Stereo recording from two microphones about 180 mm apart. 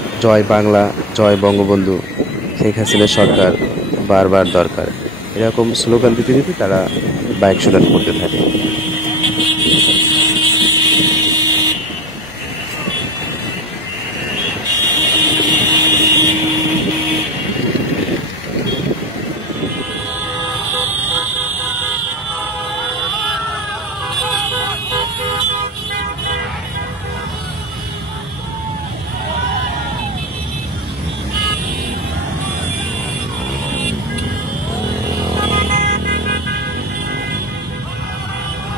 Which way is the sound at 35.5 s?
45° right (ahead or behind).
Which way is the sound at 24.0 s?
Centre (ahead or behind).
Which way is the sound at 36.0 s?
60° right (ahead or behind).